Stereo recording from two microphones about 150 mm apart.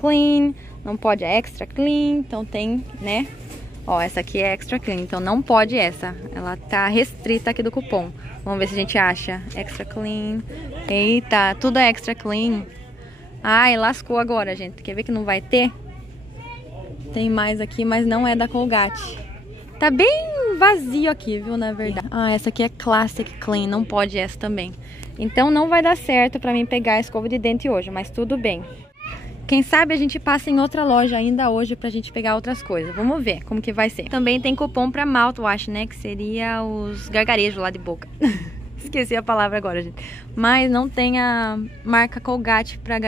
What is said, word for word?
clean, não pode extra clean, então tem, né? Ó, essa aqui é extra clean, então não pode essa. Ela tá restrita aqui do cupom. Vamos ver se a gente acha. Extra clean. Eita, tudo é extra clean. Ai, lascou agora, gente. Quer ver que não vai ter? Tem mais aqui, mas não é da Colgate. Tá bem vazio aqui, viu, na verdade. Ah, essa aqui é Classic Clean, não pode essa também. Então não vai dar certo pra mim pegar a escova de dente hoje, mas tudo bem. Quem sabe a gente passa em outra loja ainda hoje pra gente pegar outras coisas. Vamos ver como que vai ser. Também tem cupom pra mouthwash, né? Que seria os gargarejos lá de boca. Esqueci a palavra agora, gente. Mas não tem a marca Colgate pra gargarejo.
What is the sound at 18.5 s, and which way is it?
Speech, 45° left (ahead or behind).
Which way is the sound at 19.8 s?
20° left (ahead or behind).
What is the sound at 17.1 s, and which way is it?
Speech, 35° left (ahead or behind).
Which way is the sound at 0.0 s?
15° left (ahead or behind).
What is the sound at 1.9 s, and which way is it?
A woman's voice, centre (ahead or behind).